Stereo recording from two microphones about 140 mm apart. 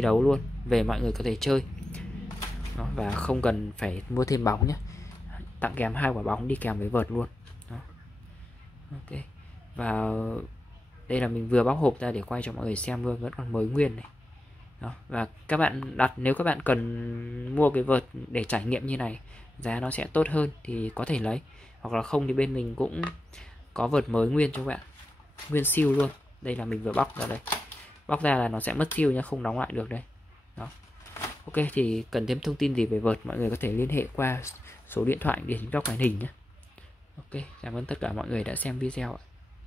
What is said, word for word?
đấu luôn, về mọi người có thể chơi. Đó, và không cần phải mua thêm bóng nhé, tặng kèm hai quả bóng đi kèm với vợt luôn. Đó. Ok, và đây là mình vừa bóc hộp ra để quay cho mọi người xem luôn, vẫn còn mới nguyên này. Đó. Và các bạn đặt, nếu các bạn cần mua cái vợt để trải nghiệm như này, giá nó sẽ tốt hơn thì có thể lấy, hoặc là không thì bên mình cũng có vợt mới nguyên cho các bạn, nguyên siêu luôn. Đây là mình vừa bóc ra đây, bóc ra là nó sẽ mất siêu nhá, không đóng lại được đây. Đó. Ok, thì cần thêm thông tin gì về vợt mọi người có thể liên hệ qua số điện thoại để góc màn hình nhé. Ok, cảm ơn tất cả mọi người đã xem video ạ.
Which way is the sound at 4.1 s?
20° left (ahead or behind).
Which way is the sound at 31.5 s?
10° left (ahead or behind).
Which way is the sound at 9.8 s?
10° left (ahead or behind).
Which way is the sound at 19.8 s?
10° left (ahead or behind).